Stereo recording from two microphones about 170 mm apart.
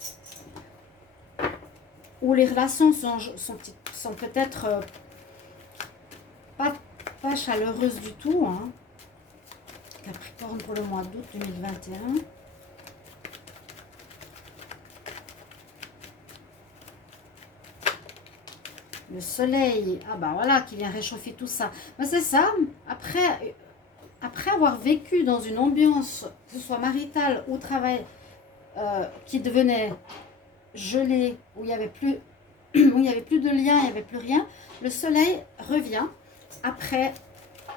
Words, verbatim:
Ou les relations sont, sont, sont peut-être euh, pas, pas chaleureuses du tout. Hein. Capricorne pour le mois d'août deux mille vingt et un. Le soleil, ah ben voilà, qui vient réchauffer tout ça. Ben c'est ça, après, après avoir vécu dans une ambiance, que ce soit maritale ou travail, euh, qui devenait gelée, où il n'y avait plus, où il n'y avait plus de lien, il n'y avait plus rien, le soleil revient après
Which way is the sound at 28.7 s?
45° left (ahead or behind).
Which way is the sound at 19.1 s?
55° left (ahead or behind).